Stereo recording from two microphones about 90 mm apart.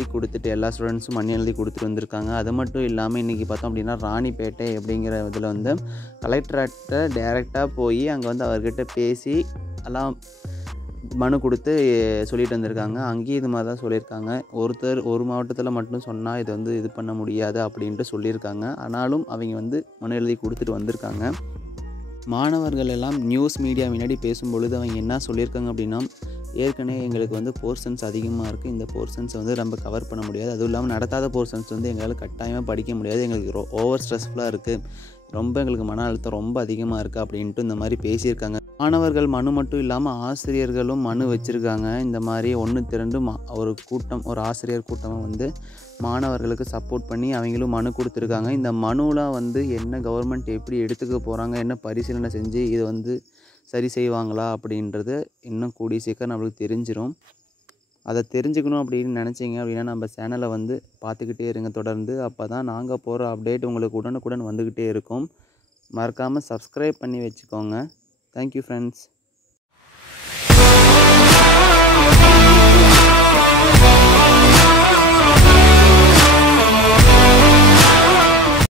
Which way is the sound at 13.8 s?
30° left (ahead or behind).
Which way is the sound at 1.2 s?
40° left (ahead or behind).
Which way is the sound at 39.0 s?
40° left (ahead or behind).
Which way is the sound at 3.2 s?
25° left (ahead or behind).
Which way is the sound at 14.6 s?
15° left (ahead or behind).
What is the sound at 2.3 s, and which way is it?
Speech, 10° left (ahead or behind).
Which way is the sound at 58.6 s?
25° left (ahead or behind).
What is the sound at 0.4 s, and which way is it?
Speech, 20° left (ahead or behind).